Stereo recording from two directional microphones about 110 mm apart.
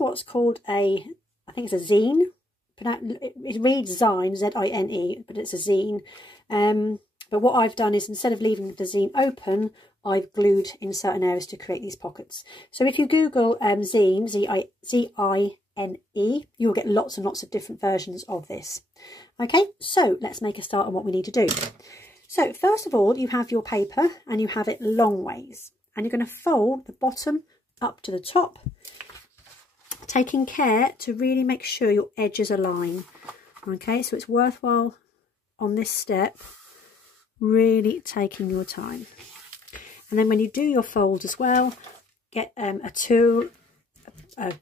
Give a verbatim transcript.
what's called a, I think it's a zine. It reads Zine, Z I N E, but it's a zine. Um, but what I've done is, instead of leaving the zine open, I've glued in certain areas to create these pockets. So if you Google um, zine, Z I N E, you'll get lots and lots of different versions of this. Okay, so let's make a start on what we need to do. So first of all, you have your paper and you have it long ways. And you're going to fold the bottom up to the top, taking care to really make sure your edges align. Okay, so it's worthwhile on this step, really taking your time. And then when you do your fold as well, get um, a tool, a,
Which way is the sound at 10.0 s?
35° left (ahead or behind).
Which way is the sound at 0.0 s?
55° left (ahead or behind).